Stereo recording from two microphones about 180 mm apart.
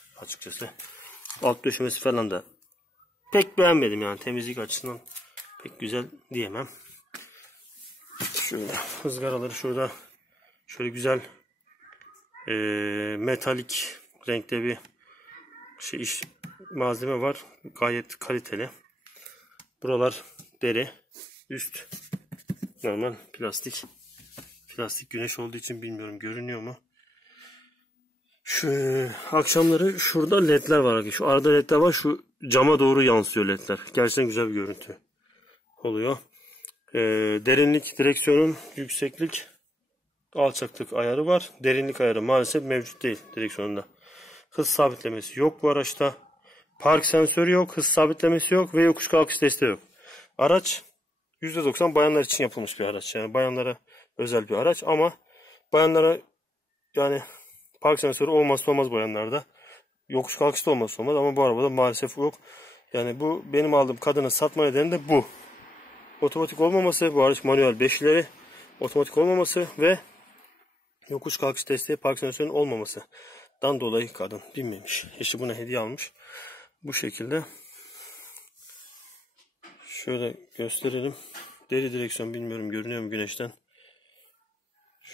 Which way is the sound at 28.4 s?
15° left (ahead or behind).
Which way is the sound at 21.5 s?
5° left (ahead or behind).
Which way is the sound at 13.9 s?
Centre (ahead or behind).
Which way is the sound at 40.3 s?
Centre (ahead or behind).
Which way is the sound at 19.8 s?
5° right (ahead or behind).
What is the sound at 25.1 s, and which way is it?
Speech, 15° left (ahead or behind).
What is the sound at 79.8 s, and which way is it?
Speech, 20° left (ahead or behind).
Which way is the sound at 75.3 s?
20° left (ahead or behind).